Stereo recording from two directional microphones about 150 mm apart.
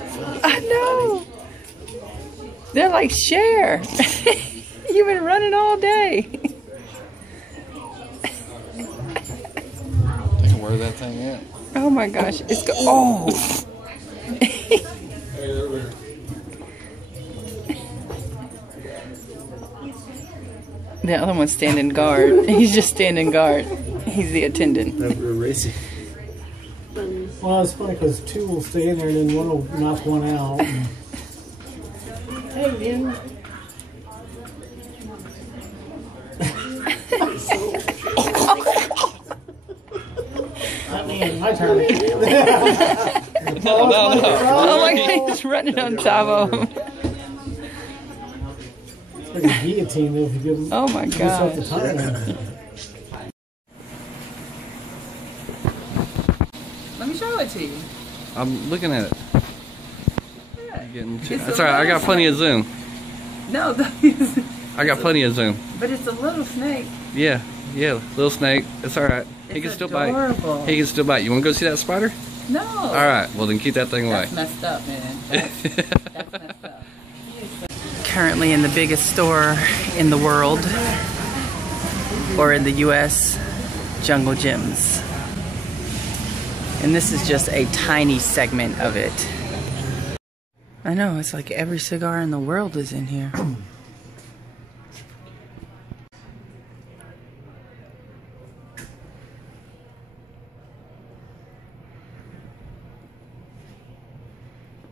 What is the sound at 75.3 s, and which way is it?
Speech, 5° right (ahead or behind).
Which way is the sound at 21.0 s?
10° left (ahead or behind).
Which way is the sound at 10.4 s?
45° left (ahead or behind).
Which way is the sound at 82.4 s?
10° left (ahead or behind).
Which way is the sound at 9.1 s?
10° left (ahead or behind).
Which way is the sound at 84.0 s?
5° left (ahead or behind).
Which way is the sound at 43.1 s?
10° left (ahead or behind).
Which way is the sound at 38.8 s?
50° left (ahead or behind).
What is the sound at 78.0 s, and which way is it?
Speech, 5° left (ahead or behind).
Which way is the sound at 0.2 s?
10° left (ahead or behind).